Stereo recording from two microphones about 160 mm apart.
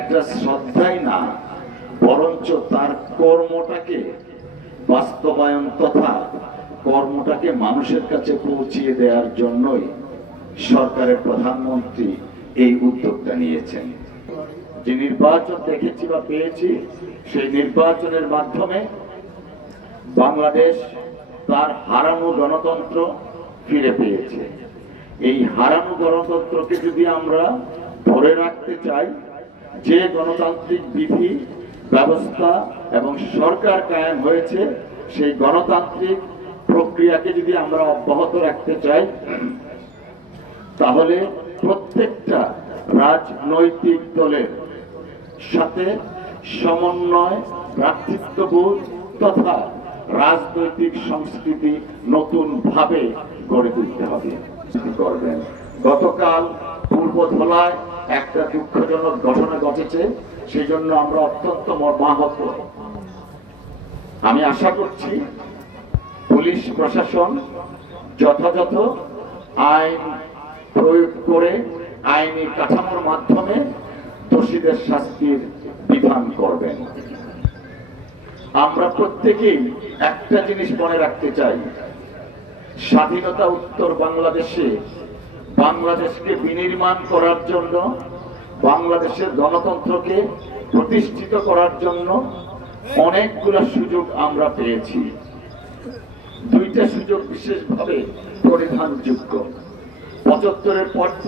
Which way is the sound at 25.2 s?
45° right (ahead or behind).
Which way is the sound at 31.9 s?
45° right (ahead or behind).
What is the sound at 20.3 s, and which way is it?
A man's voice, 45° right (ahead or behind).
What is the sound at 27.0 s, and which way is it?
A man's voice, 45° right (ahead or behind).